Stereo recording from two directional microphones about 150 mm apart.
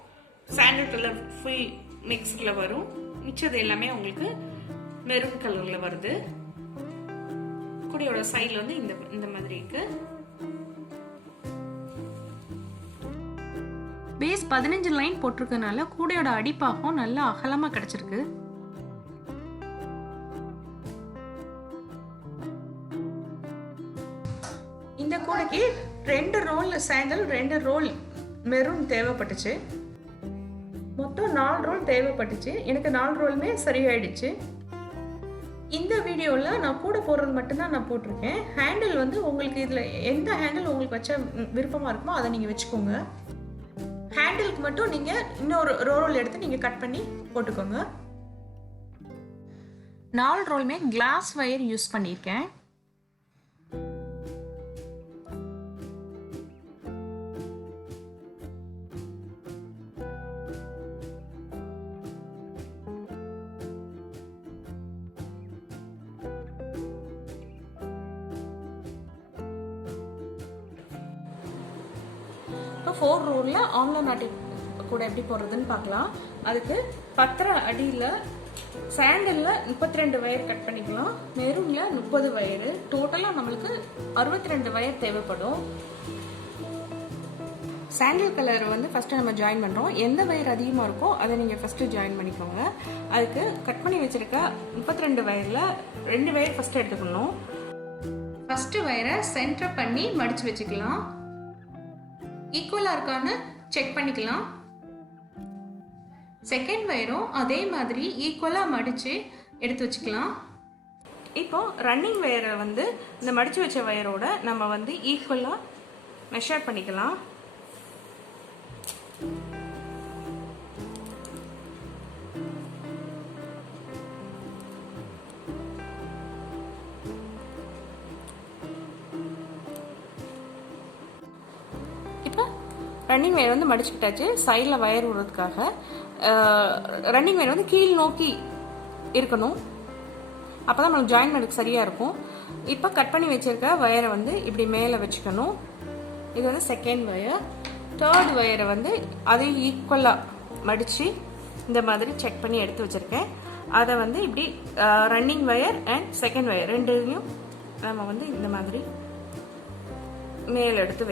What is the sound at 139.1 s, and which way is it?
A woman's voice, 25° left (ahead or behind).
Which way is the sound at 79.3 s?
25° left (ahead or behind).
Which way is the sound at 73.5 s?
25° left (ahead or behind).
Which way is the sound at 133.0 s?
30° left (ahead or behind).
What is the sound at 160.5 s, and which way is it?
A woman's voice, 15° left (ahead or behind).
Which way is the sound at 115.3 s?
15° left (ahead or behind).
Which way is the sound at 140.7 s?
25° left (ahead or behind).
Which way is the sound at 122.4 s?
Centre (ahead or behind).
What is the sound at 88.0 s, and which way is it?
A woman's voice, 65° left (ahead or behind).